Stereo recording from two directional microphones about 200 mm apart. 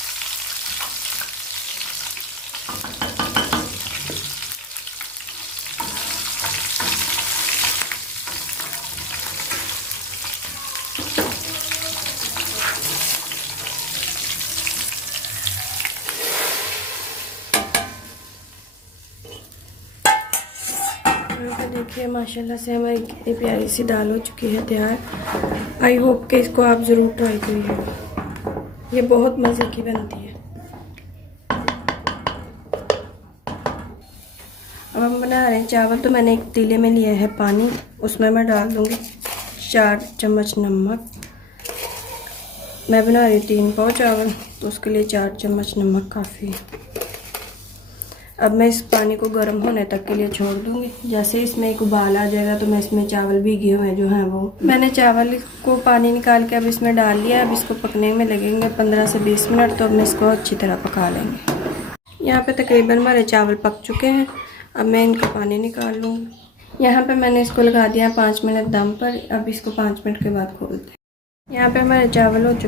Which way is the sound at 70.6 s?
60° left (ahead or behind).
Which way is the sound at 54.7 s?
40° left (ahead or behind).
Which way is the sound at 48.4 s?
50° left (ahead or behind).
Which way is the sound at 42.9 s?
50° left (ahead or behind).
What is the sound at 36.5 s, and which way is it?
A woman's voice, 55° left (ahead or behind).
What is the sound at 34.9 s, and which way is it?
A woman's voice, 55° left (ahead or behind).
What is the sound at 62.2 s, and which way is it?
A woman's voice, 55° left (ahead or behind).